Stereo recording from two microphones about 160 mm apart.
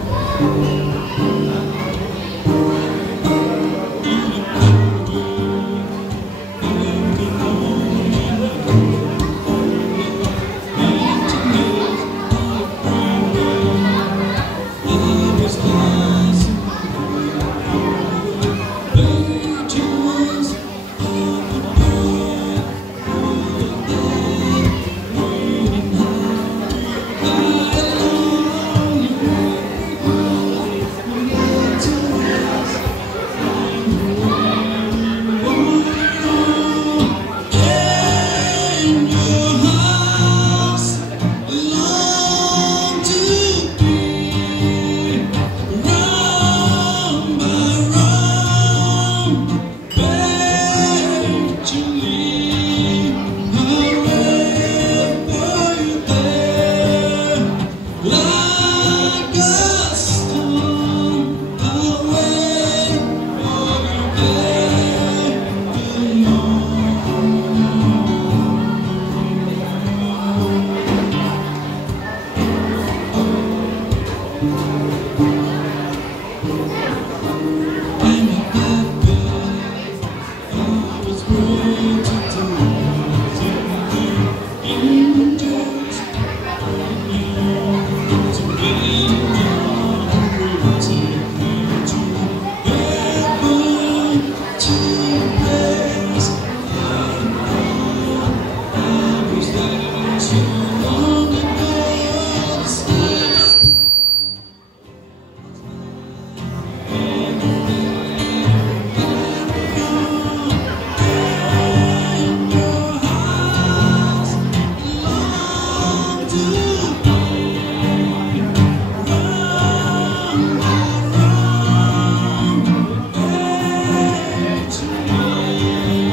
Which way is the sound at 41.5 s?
40° right (ahead or behind).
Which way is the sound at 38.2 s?
40° right (ahead or behind).